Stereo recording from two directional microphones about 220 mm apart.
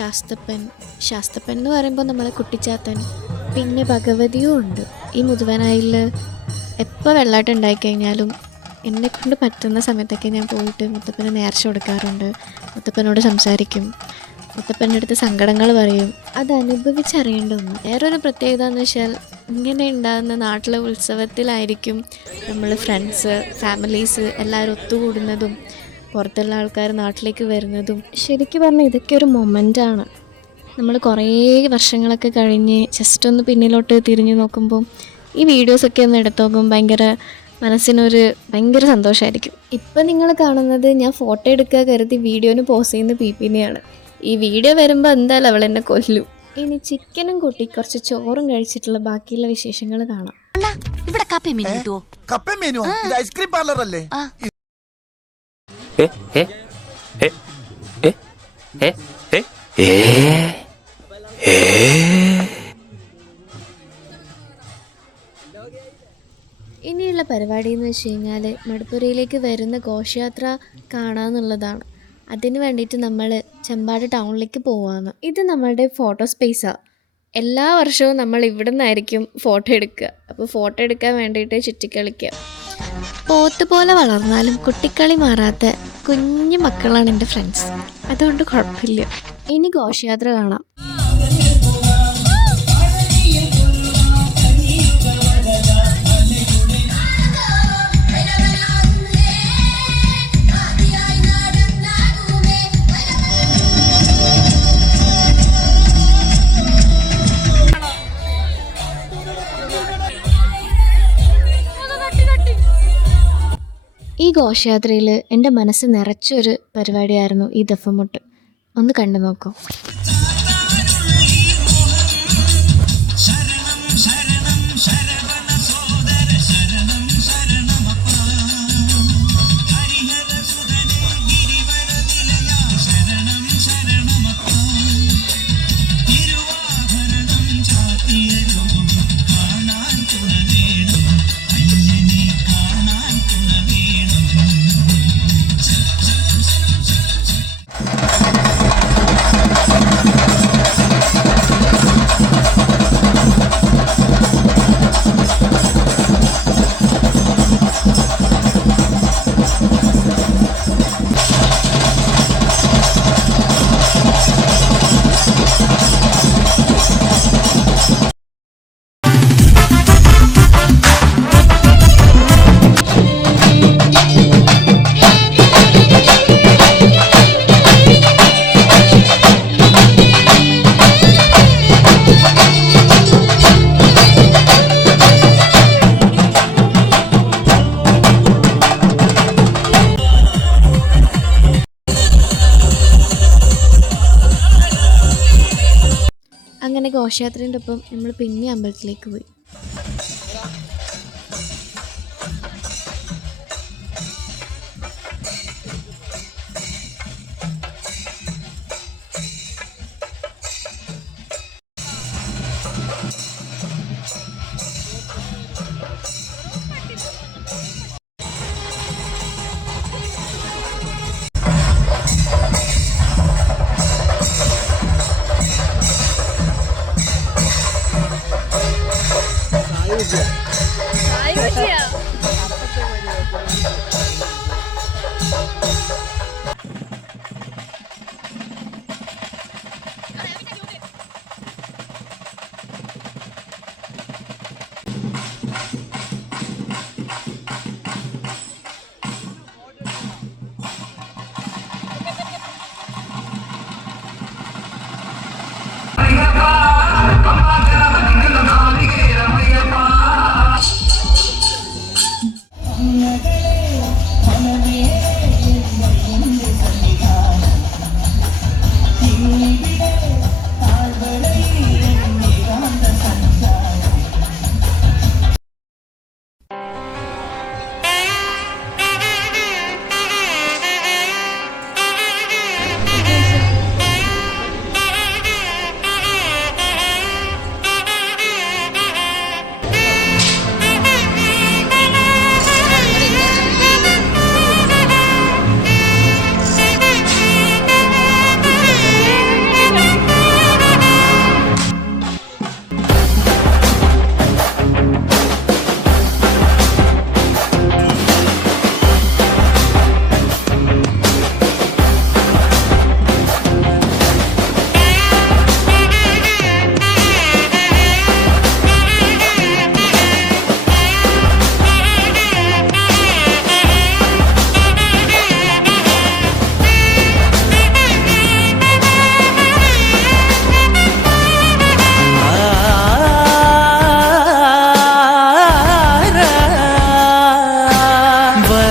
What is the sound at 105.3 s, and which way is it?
Music, 50° right (ahead or behind).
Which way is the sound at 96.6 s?
45° right (ahead or behind).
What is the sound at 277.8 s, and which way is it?
Music, centre (ahead or behind).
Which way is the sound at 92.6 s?
55° right (ahead or behind).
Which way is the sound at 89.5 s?
55° left (ahead or behind).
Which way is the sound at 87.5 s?
Centre (ahead or behind).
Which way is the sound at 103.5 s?
35° right (ahead or behind).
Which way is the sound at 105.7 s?
35° right (ahead or behind).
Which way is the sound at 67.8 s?
40° left (ahead or behind).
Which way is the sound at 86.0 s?
Centre (ahead or behind).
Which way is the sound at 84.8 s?
55° left (ahead or behind).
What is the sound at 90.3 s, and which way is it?
Speech, 50° left (ahead or behind).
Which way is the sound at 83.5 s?
50° left (ahead or behind).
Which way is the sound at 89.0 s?
Centre (ahead or behind).